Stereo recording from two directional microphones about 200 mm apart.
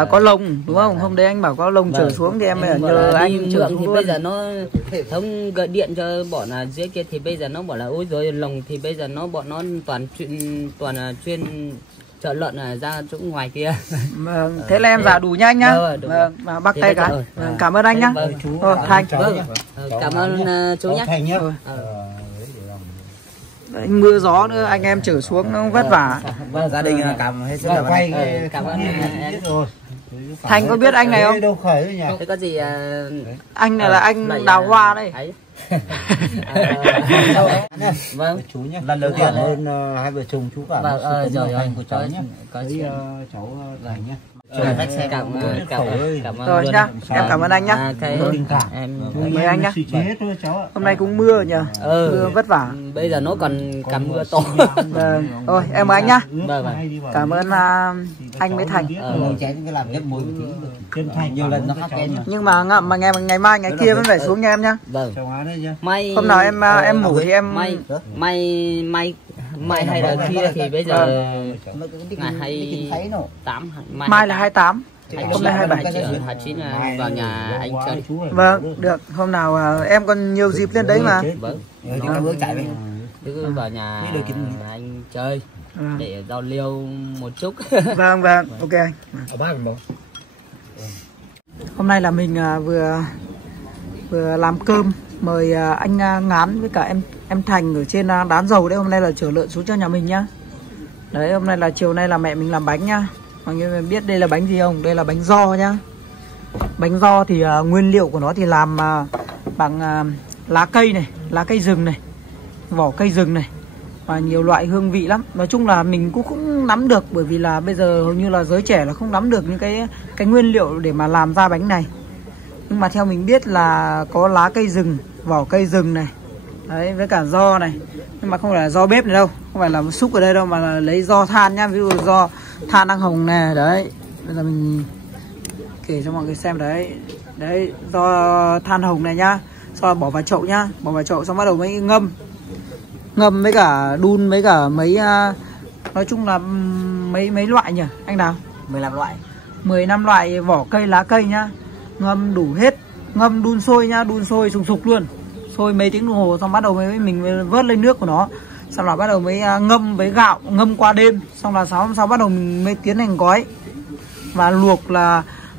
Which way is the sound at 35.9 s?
5° left (ahead or behind).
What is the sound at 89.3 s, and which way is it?
Speech, 50° left (ahead or behind).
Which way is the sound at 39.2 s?
25° left (ahead or behind).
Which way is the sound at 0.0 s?
5° left (ahead or behind).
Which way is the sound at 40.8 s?
20° right (ahead or behind).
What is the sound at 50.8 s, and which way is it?
Speech, 10° left (ahead or behind).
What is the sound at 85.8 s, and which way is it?
Speech, 5° right (ahead or behind).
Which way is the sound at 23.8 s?
5° left (ahead or behind).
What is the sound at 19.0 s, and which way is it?
Speech, 50° left (ahead or behind).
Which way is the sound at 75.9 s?
25° left (ahead or behind).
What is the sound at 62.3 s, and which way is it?
Speech, 25° left (ahead or behind).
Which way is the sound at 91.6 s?
10° left (ahead or behind).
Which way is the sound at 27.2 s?
45° left (ahead or behind).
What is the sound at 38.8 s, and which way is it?
Speech, 5° right (ahead or behind).